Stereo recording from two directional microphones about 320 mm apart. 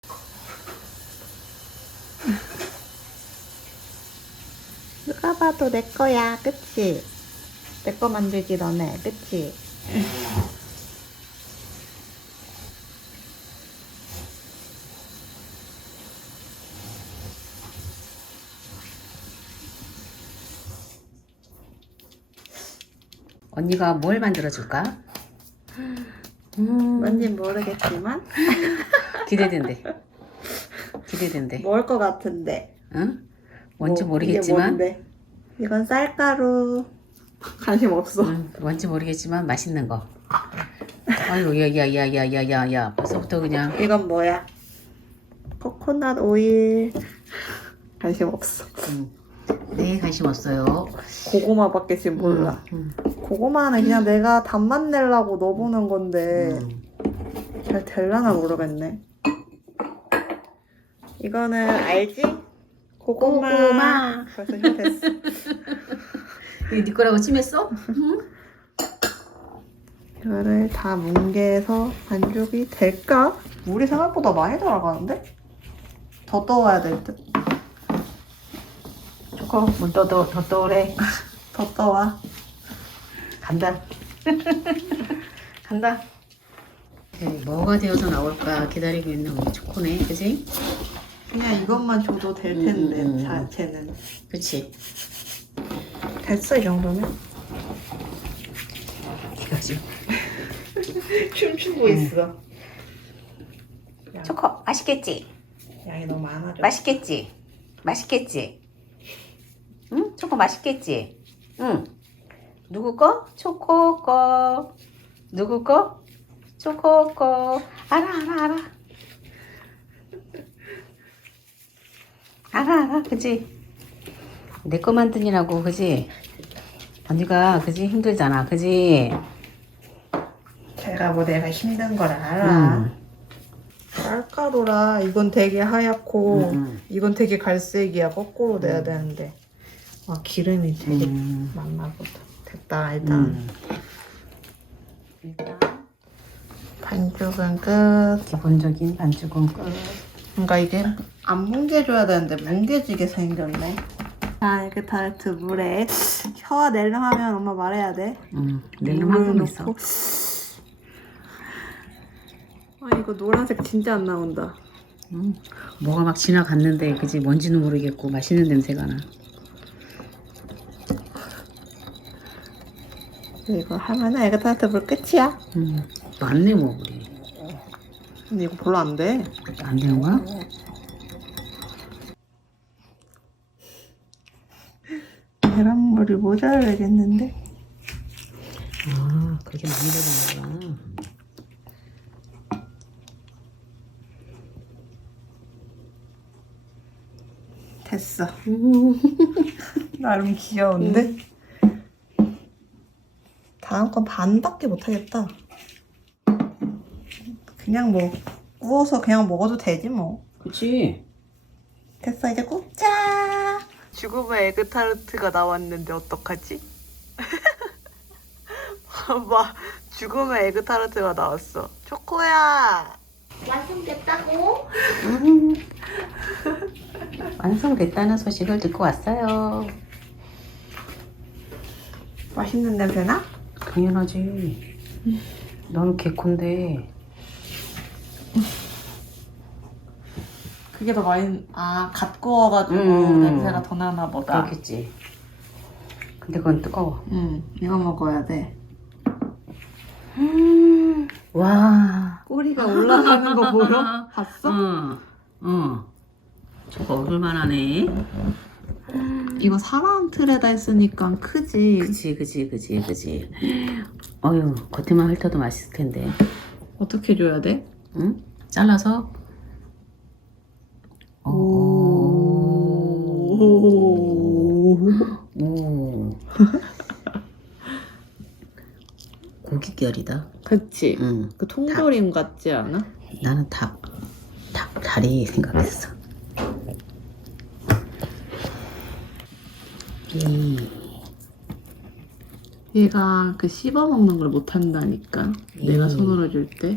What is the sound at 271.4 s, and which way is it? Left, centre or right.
Mantra, left.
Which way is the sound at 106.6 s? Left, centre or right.
Centre.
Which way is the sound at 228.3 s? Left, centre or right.
Centre.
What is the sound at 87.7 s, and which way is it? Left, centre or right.
Speech, centre.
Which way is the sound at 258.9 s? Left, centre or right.
Centre.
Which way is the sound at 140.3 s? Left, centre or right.
Right.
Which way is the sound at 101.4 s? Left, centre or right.
Right.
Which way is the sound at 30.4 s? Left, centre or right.
Centre.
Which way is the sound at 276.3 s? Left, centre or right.
Centre.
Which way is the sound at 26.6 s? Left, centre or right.
Centre.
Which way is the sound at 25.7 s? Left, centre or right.
Centre.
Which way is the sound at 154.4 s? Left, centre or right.
Centre.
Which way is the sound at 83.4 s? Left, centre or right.
Centre.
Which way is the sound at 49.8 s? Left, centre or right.
Centre.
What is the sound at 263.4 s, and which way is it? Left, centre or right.
Speech, centre.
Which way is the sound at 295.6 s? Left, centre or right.
Centre.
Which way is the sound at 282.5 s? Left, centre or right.
Centre.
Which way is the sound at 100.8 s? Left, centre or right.
Right.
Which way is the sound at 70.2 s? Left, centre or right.
Centre.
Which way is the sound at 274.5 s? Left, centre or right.
Left.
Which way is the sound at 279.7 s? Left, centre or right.
Centre.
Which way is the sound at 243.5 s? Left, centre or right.
Centre.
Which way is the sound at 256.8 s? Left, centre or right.
Centre.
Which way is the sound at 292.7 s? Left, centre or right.
Centre.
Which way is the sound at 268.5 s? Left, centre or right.
Centre.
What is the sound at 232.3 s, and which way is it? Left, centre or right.
Speech, centre.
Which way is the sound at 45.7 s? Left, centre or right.
Centre.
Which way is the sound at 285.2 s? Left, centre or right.
Centre.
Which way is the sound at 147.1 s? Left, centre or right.
Centre.